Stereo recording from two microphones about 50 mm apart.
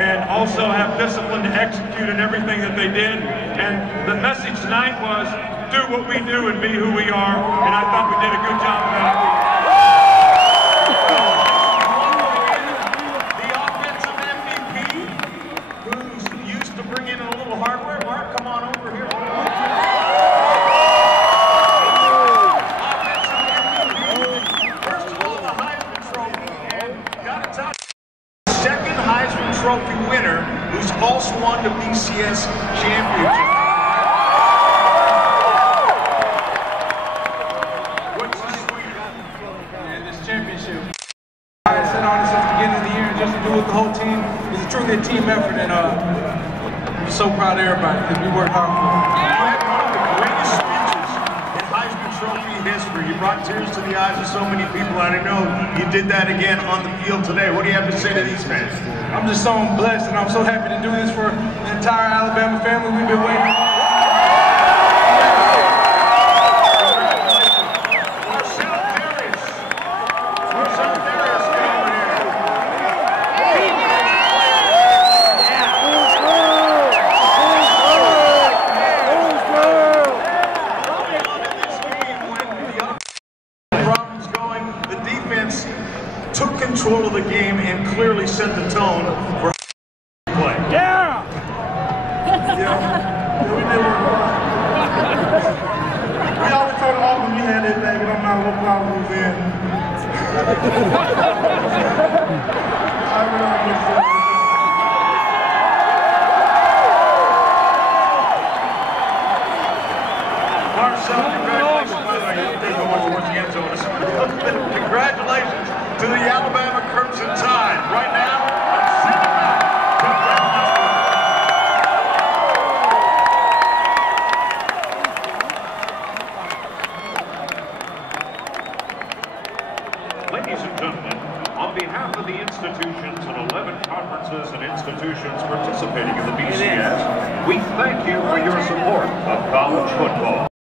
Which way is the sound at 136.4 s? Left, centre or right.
Right.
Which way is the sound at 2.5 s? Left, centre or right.
Centre.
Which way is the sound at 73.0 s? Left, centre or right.
Right.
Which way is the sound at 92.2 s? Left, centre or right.
Right.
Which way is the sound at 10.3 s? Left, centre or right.
Right.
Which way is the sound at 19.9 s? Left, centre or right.
Right.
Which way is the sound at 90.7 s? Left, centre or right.
Centre.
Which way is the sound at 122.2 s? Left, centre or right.
Right.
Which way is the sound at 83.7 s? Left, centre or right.
Right.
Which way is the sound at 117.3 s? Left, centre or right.
Right.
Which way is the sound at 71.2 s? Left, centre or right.
Right.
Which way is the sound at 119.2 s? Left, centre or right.
Right.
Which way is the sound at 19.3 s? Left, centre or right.
Right.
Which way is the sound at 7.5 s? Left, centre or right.
Centre.